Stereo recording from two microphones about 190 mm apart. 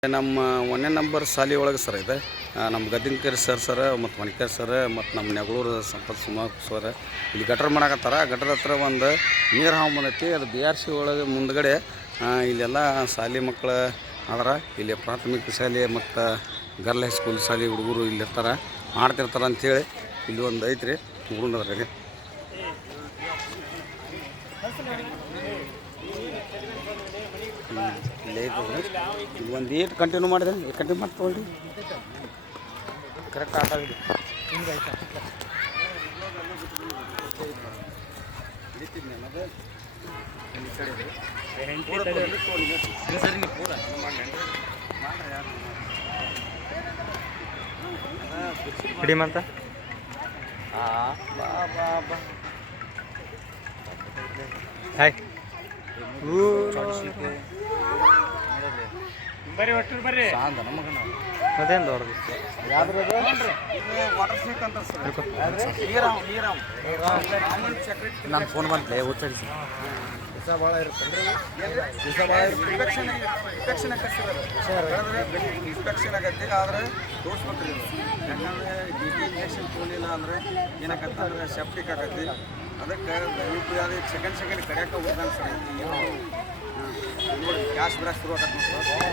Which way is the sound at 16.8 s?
5° right (ahead or behind).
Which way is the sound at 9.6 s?
20° right (ahead or behind).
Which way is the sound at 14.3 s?
15° right (ahead or behind).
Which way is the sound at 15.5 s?
20° right (ahead or behind).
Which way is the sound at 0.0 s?
5° right (ahead or behind).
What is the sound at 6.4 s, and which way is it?
Speech, 5° right (ahead or behind).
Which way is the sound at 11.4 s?
5° right (ahead or behind).